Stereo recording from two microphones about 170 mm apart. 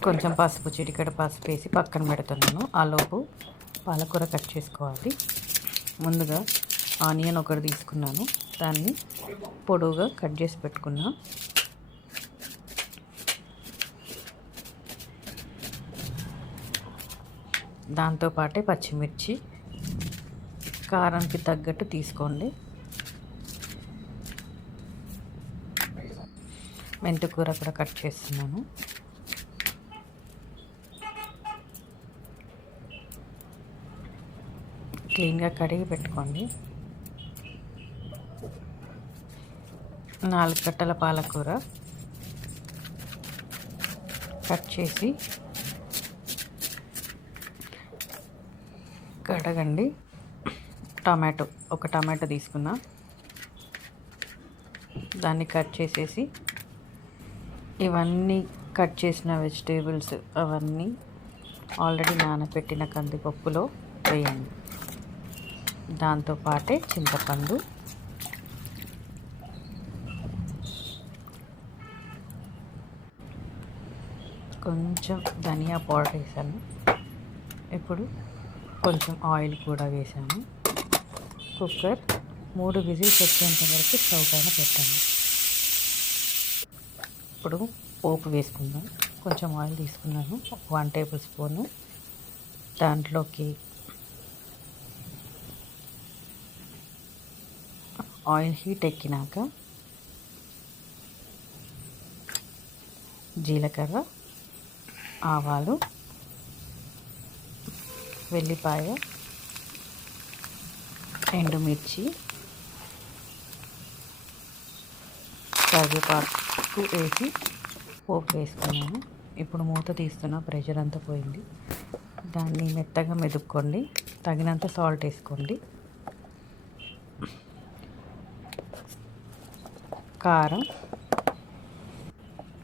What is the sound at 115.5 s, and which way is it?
A woman's voice, centre (ahead or behind).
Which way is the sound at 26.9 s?
10° left (ahead or behind).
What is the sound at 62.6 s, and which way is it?
A woman's voice, 15° left (ahead or behind).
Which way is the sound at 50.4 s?
5° left (ahead or behind).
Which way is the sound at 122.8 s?
15° left (ahead or behind).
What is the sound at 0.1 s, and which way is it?
Speech, 10° left (ahead or behind).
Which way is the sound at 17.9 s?
10° left (ahead or behind).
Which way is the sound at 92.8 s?
10° left (ahead or behind).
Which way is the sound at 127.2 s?
5° left (ahead or behind).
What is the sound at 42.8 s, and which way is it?
Shuffling cards, 20° left (ahead or behind).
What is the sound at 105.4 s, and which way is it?
Speech, 15° left (ahead or behind).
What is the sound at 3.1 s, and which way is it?
Speech, 25° left (ahead or behind).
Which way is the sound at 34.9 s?
10° left (ahead or behind).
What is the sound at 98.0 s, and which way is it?
Speech, 10° left (ahead or behind).